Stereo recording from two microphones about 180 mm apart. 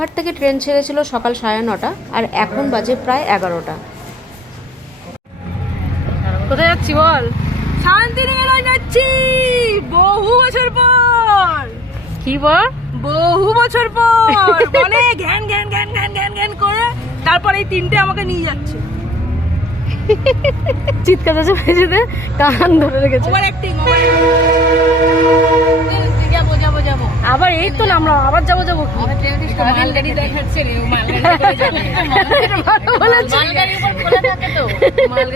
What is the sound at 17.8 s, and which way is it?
A woman's voice, 10° right (ahead or behind).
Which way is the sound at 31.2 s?
10° left (ahead or behind).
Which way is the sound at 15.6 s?
50° right (ahead or behind).